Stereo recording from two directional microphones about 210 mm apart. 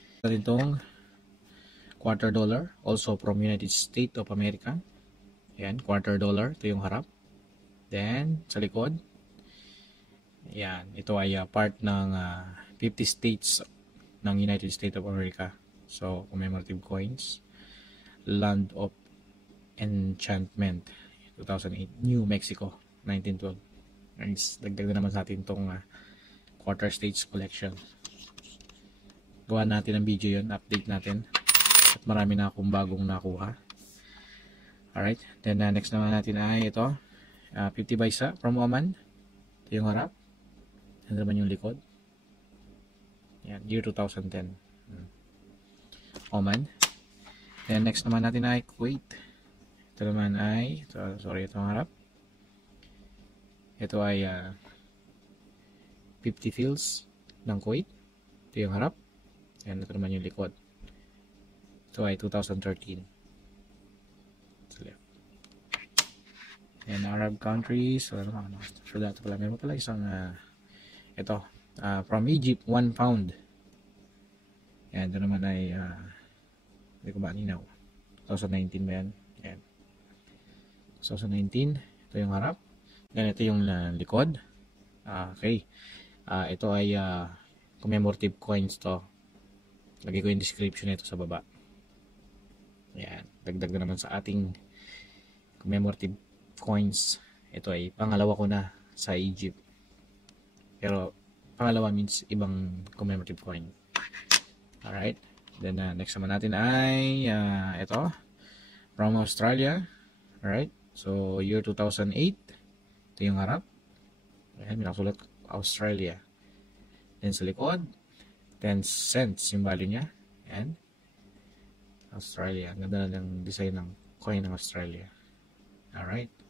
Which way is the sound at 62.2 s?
10° right (ahead or behind).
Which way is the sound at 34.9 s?
10° right (ahead or behind).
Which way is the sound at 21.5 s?
10° right (ahead or behind).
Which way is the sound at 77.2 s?
10° right (ahead or behind).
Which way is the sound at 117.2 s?
10° right (ahead or behind).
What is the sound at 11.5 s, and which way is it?
Speech, 5° right (ahead or behind).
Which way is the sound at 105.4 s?
20° right (ahead or behind).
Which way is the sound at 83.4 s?
5° right (ahead or behind).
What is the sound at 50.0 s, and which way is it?
Speech, centre (ahead or behind).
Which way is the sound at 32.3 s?
15° right (ahead or behind).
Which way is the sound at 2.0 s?
10° right (ahead or behind).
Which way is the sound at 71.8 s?
10° right (ahead or behind).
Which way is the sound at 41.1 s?
10° right (ahead or behind).